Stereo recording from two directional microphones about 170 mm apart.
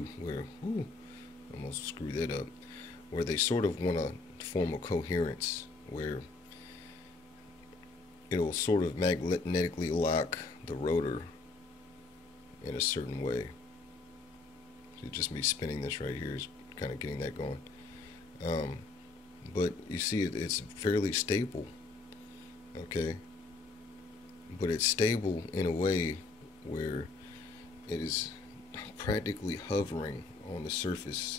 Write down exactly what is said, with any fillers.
where whew, almost screwed that up, where they sort of want to form a coherence where it'll sort of magnetically lock the rotor in a certain way. So just me spinning this right here is kind of getting that going. Um, but you see it, it's fairly stable, okay? But it's stable in a way where it is practically hovering on the surface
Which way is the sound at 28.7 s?
20° left (ahead or behind).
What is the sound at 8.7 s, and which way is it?
Speech, 30° left (ahead or behind).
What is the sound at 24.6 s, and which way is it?
Speech, 20° left (ahead or behind).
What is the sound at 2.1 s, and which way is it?
Speech, 20° left (ahead or behind).